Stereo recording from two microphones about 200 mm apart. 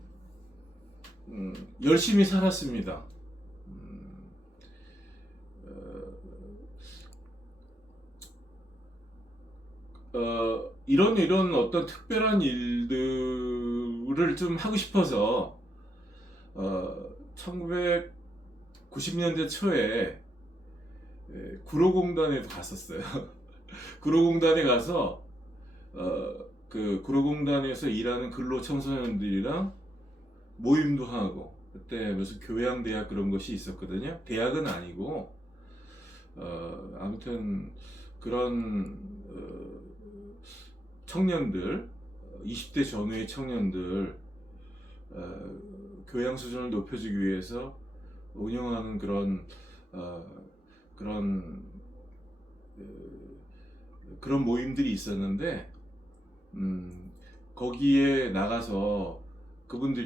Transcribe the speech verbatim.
음, 열심히 살았습니다. 음, 어, 어, 이런 이런 어떤 특별한 일들을 좀 하고 싶어서 어, 천구백구십 년대 초에 구로공단에 갔었어요. 구로공단에 가서 어, 그 구로공단에서 일하는 근로청소년들이랑 모임도 하고, 그때 무슨 교양대학 그런 것이 있었거든요. 대학은 아니고 어, 아무튼 그런 어, 청년들, 이십 대 전후의 청년들 어, 교양 수준을 높여주기 위해서 운영하는 그런 어, 그런 어, 그런 모임들이 있었는데, 음, 거기에 나가서 그분들이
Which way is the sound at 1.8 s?
10° left (ahead or behind).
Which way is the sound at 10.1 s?
15° left (ahead or behind).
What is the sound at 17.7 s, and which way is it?
A man's voice, 15° left (ahead or behind).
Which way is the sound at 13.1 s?
15° left (ahead or behind).